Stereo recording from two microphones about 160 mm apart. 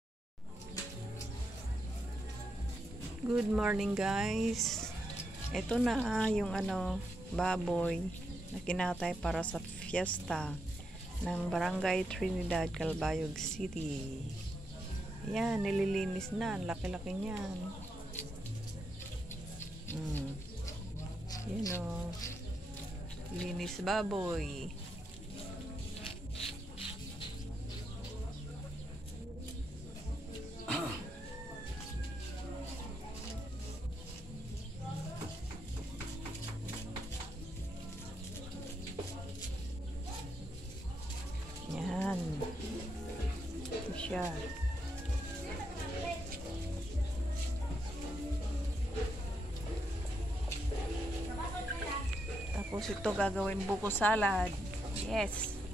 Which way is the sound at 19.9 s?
10° left (ahead or behind).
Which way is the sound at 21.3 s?
20° left (ahead or behind).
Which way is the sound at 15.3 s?
5° right (ahead or behind).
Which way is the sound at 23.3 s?
Centre (ahead or behind).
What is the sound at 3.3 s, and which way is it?
Speech, 5° right (ahead or behind).